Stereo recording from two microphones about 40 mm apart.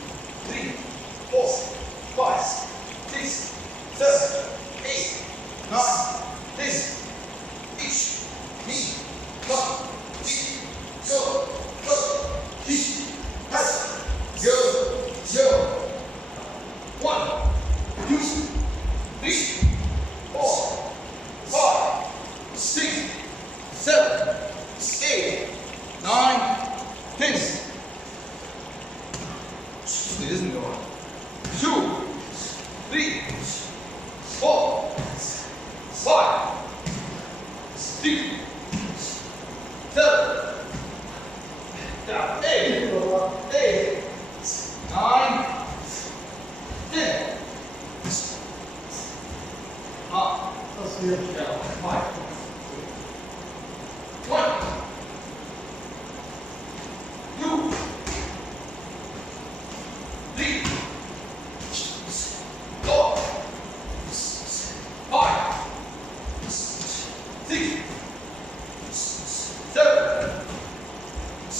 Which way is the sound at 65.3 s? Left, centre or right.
Centre.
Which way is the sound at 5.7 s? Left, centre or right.
Centre.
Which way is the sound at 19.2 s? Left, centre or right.
Left.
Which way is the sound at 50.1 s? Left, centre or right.
Centre.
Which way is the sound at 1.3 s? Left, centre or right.
Left.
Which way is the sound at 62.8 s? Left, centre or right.
Centre.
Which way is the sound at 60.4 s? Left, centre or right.
Centre.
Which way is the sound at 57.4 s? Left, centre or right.
Centre.